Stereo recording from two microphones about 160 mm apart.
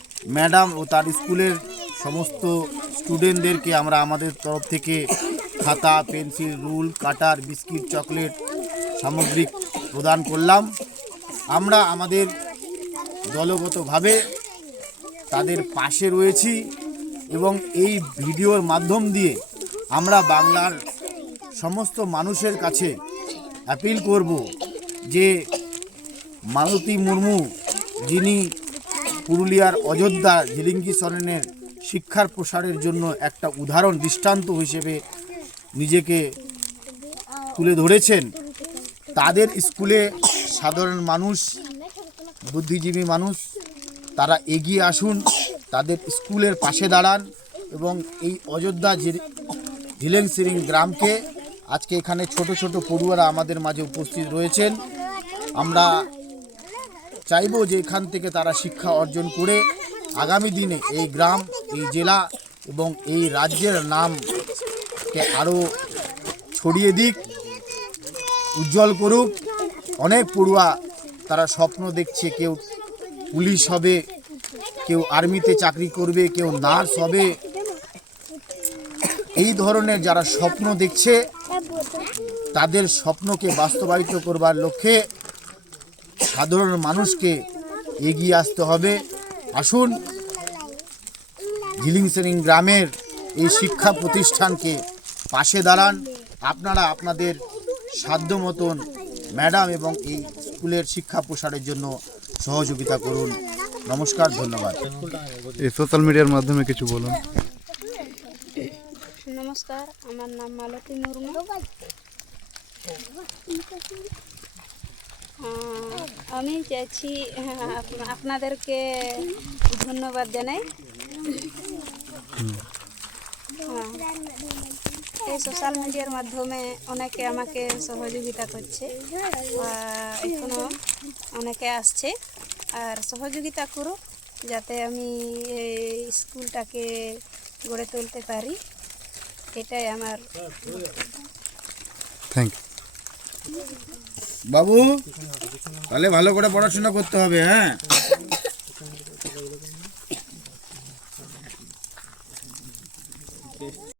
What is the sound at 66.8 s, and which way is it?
Speech, 25° right (ahead or behind).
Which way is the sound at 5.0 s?
50° left (ahead or behind).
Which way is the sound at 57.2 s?
35° right (ahead or behind).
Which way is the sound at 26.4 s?
20° right (ahead or behind).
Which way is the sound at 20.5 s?
20° right (ahead or behind).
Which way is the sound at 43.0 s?
25° right (ahead or behind).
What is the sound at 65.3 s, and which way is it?
Speech, 30° right (ahead or behind).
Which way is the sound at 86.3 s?
30° right (ahead or behind).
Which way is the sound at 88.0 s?
25° right (ahead or behind).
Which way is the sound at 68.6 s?
25° right (ahead or behind).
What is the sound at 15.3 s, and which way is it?
Speech, 25° right (ahead or behind).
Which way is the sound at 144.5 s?
90° right.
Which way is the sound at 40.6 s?
20° right (ahead or behind).